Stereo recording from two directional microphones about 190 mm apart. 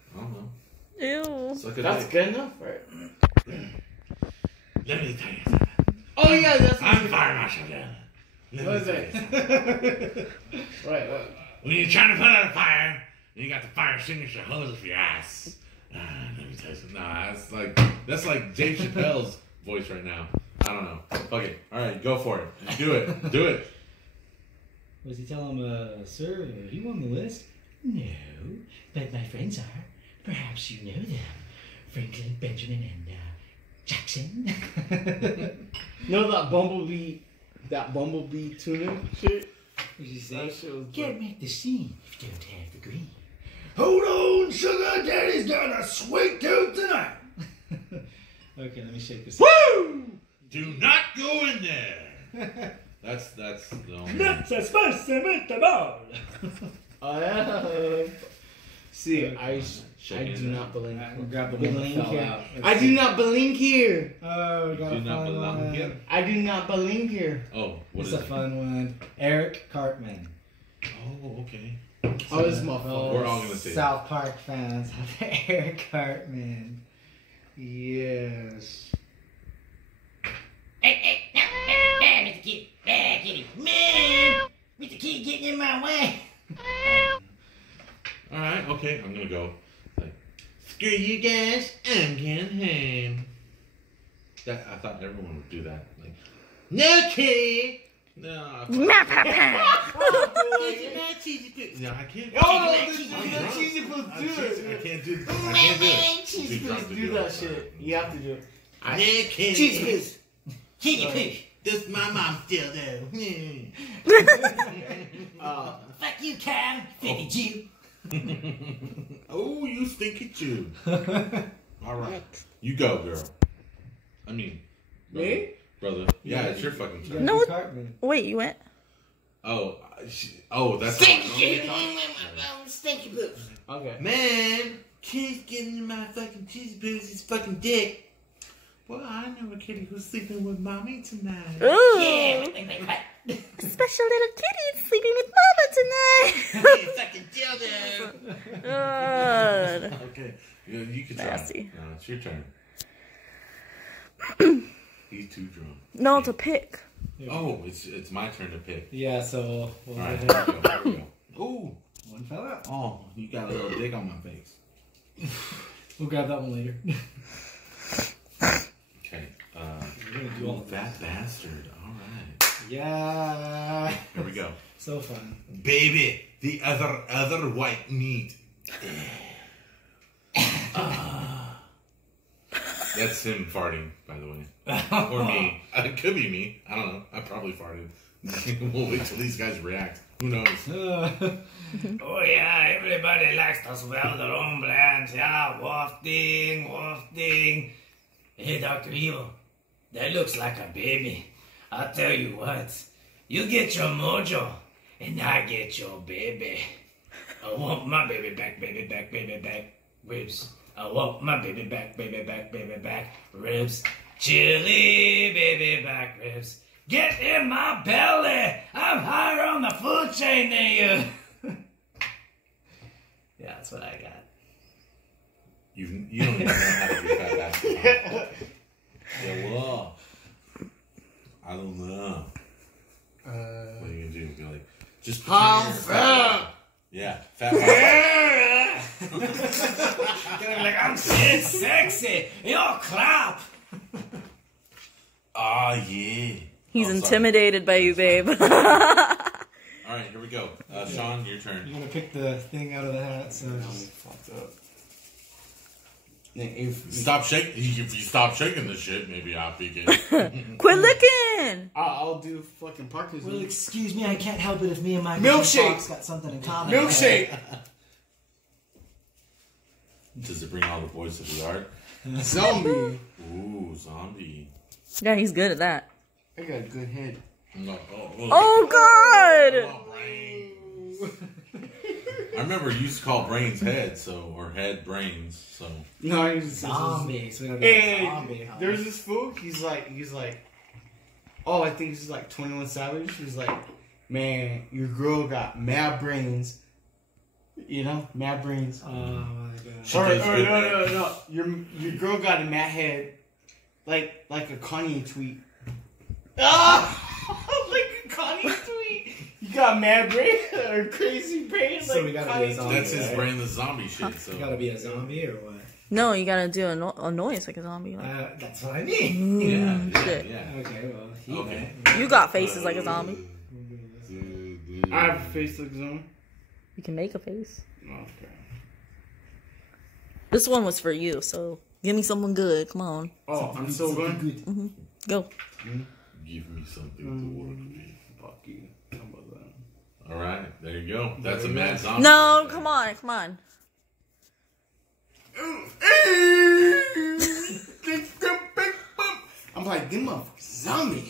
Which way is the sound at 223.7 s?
5° right (ahead or behind).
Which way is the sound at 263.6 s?
Centre (ahead or behind).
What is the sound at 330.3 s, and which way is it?
Speech, 25° left (ahead or behind).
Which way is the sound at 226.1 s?
15° left (ahead or behind).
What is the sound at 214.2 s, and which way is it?
Mantra, 5° right (ahead or behind).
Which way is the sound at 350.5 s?
Centre (ahead or behind).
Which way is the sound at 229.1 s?
15° left (ahead or behind).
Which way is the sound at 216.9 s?
5° right (ahead or behind).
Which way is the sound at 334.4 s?
15° left (ahead or behind).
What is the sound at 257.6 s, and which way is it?
Speech, 5° left (ahead or behind).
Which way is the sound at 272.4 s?
5° left (ahead or behind).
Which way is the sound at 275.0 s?
10° left (ahead or behind).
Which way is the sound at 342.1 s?
15° left (ahead or behind).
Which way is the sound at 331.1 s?
15° left (ahead or behind).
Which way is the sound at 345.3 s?
15° left (ahead or behind).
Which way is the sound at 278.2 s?
15° left (ahead or behind).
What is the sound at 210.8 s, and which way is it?
Mantra, 5° right (ahead or behind).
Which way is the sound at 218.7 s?
Centre (ahead or behind).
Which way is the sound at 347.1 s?
15° left (ahead or behind).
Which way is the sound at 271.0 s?
10° left (ahead or behind).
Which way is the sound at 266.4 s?
20° left (ahead or behind).